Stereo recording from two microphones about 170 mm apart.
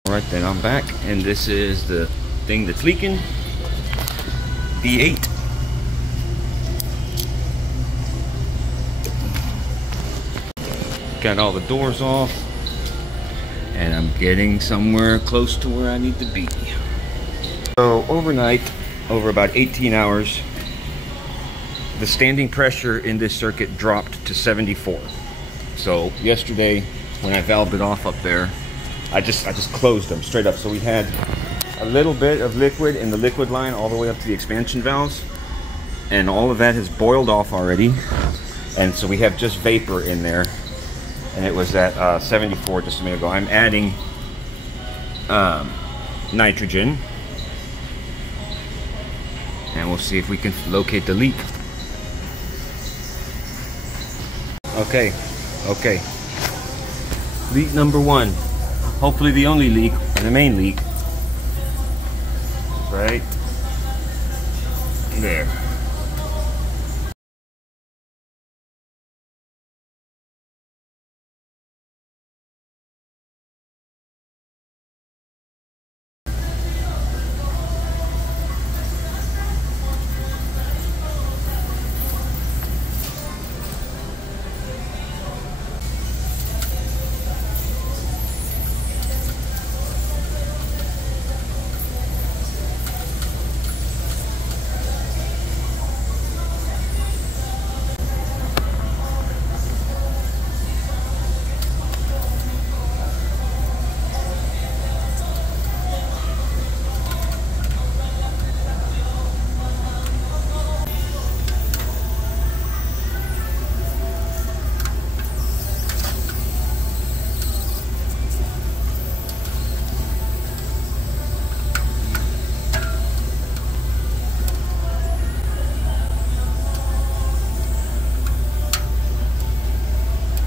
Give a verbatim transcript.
Alright then, I'm back, and this is the thing that's leaking. V eight. Got all the doors off, and I'm getting somewhere close to where I need to be. So overnight, over about eighteen hours, the standing pressure in this circuit dropped to seventy-four. So yesterday, when I valved it off up there, I just I just closed them straight up. So we had a little bit of liquid in the liquid line all the way up to the expansion valves, and all of that has boiled off already, and so we have just vapor in there, and it was at uh, seventy-four just a minute ago. I'm adding um, nitrogen, and we'll see if we can locate the leak. Okay, okay. Leak number one. Hopefully the only leak, or the main leak, right there.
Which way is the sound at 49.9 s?
20° left (ahead or behind).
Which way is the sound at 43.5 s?
15° left (ahead or behind).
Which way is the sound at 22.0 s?
15° left (ahead or behind).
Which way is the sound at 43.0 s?
10° left (ahead or behind).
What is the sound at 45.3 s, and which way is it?
Speech, 10° left (ahead or behind).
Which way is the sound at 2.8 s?
5° left (ahead or behind).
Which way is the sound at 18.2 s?
25° left (ahead or behind).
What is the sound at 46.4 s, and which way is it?
Speech, 40° left (ahead or behind).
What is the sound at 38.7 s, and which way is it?
Speech, 15° left (ahead or behind).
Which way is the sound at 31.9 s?
25° left (ahead or behind).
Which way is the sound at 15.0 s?
15° right (ahead or behind).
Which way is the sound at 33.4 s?
Centre (ahead or behind).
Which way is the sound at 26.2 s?
50° left (ahead or behind).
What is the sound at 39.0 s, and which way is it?
Speech, 5° left (ahead or behind).